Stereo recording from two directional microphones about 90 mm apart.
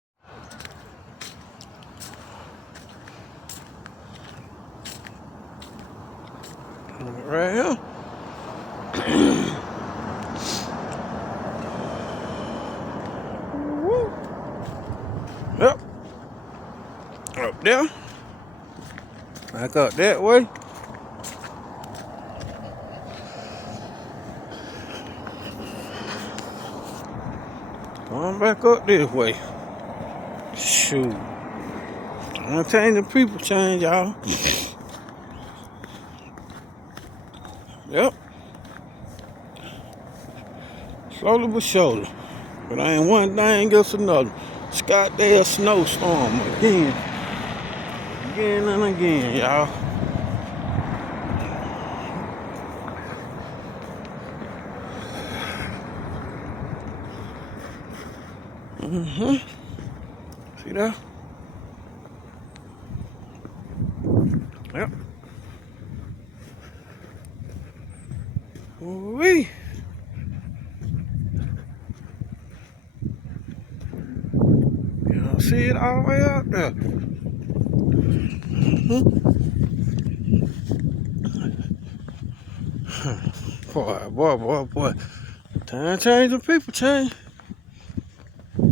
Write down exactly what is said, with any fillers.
Right here. Yep. Up there. Back up that way. Going back up this way. Shoot. I'm changing people change, y'all. Yep. Slowly but surely. But I ain't one thing against another. Scottsdale snowstorm again. Again and again, y'all. Mm-hmm. See that? Yep. Wee. Y'all see it all the way out there. Mm-hmm. Boy, boy, boy, boy. Time change, the people change.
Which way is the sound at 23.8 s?
55° right (ahead or behind).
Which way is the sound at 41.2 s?
90° right.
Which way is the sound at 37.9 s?
90° right.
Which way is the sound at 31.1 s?
5° right (ahead or behind).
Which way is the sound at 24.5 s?
45° right (ahead or behind).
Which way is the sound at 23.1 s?
30° right (ahead or behind).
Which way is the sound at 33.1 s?
75° right (ahead or behind).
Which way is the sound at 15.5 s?
40° right (ahead or behind).